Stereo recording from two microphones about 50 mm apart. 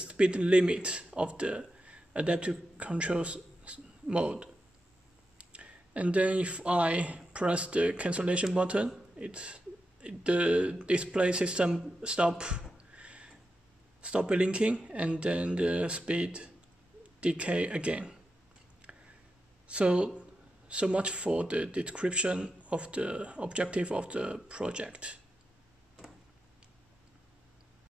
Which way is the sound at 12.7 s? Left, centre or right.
Right.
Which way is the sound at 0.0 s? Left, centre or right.
Right.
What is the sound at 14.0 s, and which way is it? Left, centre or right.
Speech, right.